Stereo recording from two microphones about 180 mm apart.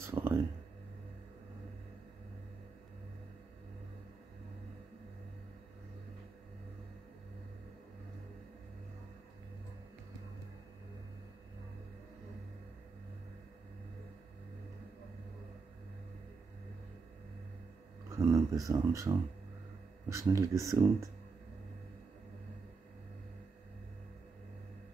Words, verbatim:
zwei, kann man besser anschauen, schnell gezoomt.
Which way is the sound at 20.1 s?
15° right (ahead or behind).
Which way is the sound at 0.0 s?
15° right (ahead or behind).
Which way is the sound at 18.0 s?
15° right (ahead or behind).